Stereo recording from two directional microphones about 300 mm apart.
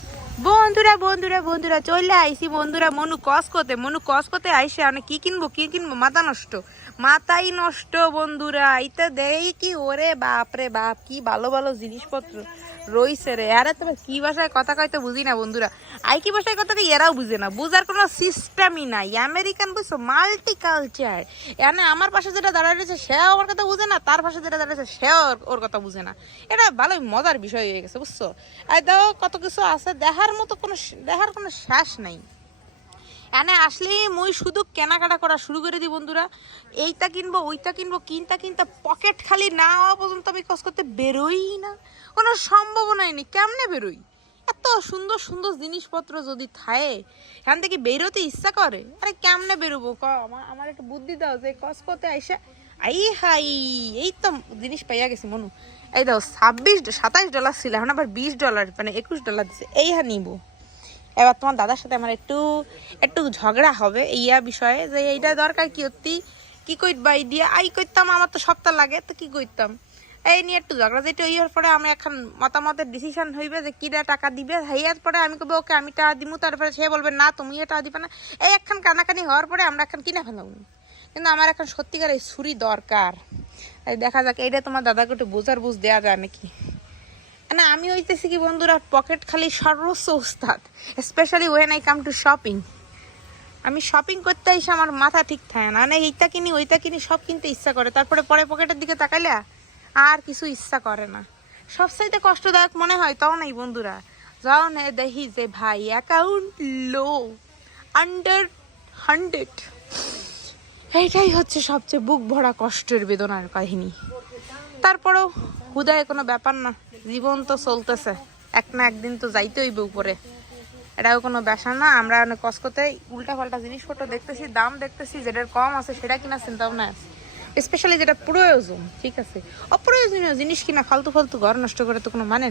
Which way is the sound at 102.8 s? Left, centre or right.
Centre.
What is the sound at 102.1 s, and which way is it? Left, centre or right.
Speech, right.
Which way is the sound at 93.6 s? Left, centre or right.
Right.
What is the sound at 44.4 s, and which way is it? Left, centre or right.
A woman's voice, centre.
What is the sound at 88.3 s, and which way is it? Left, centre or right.
A woman's voice, right.